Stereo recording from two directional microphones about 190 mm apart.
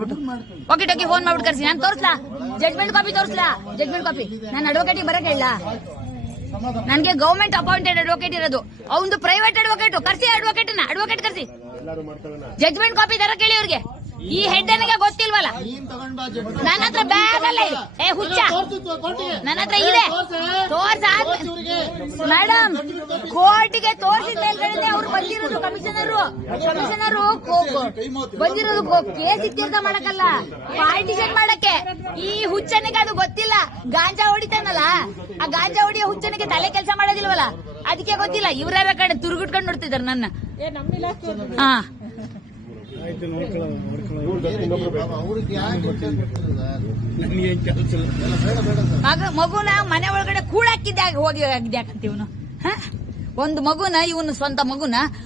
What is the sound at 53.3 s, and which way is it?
Speech, 5° right (ahead or behind).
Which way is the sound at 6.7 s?
15° left (ahead or behind).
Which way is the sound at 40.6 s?
25° left (ahead or behind).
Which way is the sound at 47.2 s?
60° left (ahead or behind).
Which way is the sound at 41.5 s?
Centre (ahead or behind).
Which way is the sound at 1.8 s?
15° left (ahead or behind).